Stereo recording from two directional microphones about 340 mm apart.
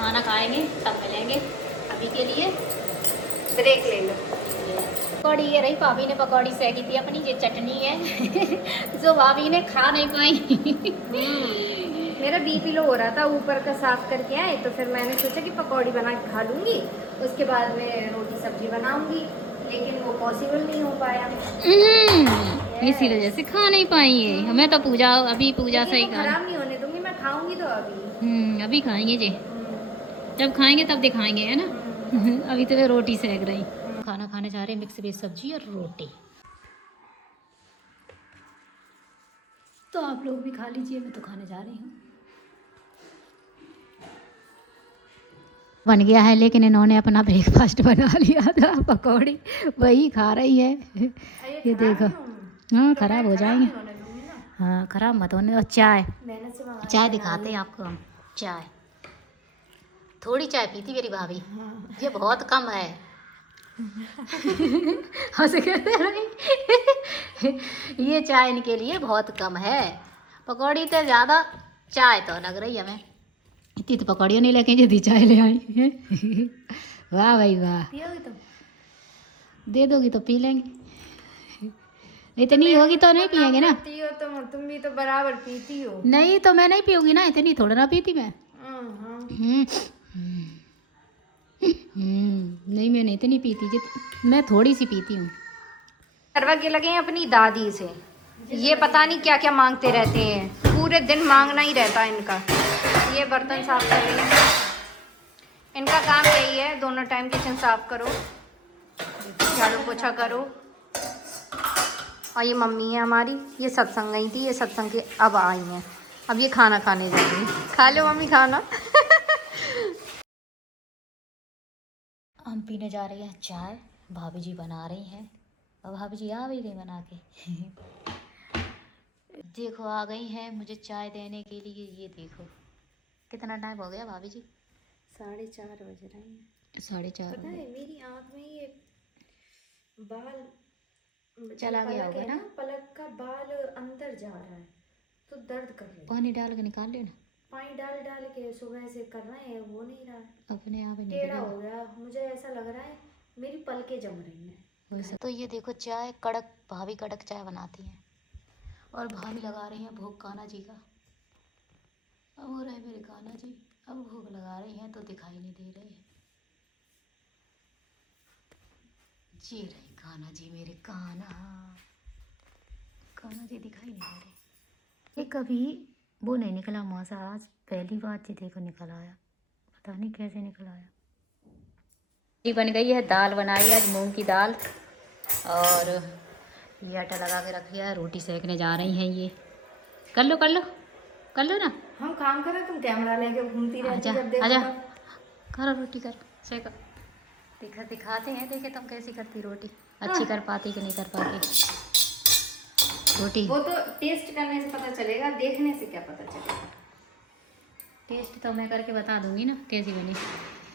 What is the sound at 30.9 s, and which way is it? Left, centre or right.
A woman's voice, centre.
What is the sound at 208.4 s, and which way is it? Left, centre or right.
A woman's voice, right.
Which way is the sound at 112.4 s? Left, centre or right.
Centre.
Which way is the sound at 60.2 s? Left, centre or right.
Centre.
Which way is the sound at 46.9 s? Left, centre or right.
Left.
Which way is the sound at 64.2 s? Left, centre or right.
Centre.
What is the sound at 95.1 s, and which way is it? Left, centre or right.
Speech, right.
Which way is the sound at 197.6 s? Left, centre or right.
Centre.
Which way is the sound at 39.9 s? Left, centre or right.
Centre.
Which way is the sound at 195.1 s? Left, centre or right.
Centre.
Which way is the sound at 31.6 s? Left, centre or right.
Centre.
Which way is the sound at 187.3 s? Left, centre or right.
Centre.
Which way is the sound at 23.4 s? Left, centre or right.
Centre.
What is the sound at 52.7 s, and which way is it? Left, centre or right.
A woman's voice, left.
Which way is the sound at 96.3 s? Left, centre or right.
Centre.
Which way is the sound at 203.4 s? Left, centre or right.
Centre.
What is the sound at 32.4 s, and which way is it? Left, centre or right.
A woman's voice, centre.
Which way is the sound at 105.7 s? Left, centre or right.
Centre.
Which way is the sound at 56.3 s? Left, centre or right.
Centre.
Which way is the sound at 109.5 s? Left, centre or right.
Centre.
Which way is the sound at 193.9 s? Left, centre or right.
Centre.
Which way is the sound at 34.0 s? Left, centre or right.
Centre.